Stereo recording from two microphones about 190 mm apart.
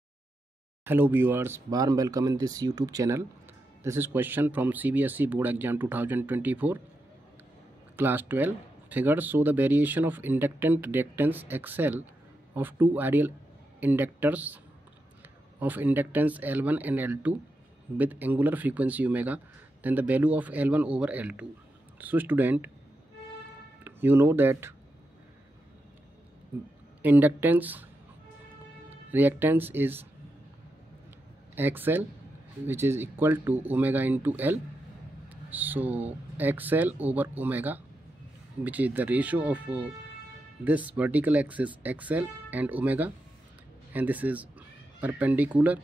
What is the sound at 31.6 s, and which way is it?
Speech, 10° right (ahead or behind).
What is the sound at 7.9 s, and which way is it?
Speech, 10° right (ahead or behind).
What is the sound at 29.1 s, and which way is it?
Speech, 10° right (ahead or behind).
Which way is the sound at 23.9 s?
10° right (ahead or behind).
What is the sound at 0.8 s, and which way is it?
Speech, 10° right (ahead or behind).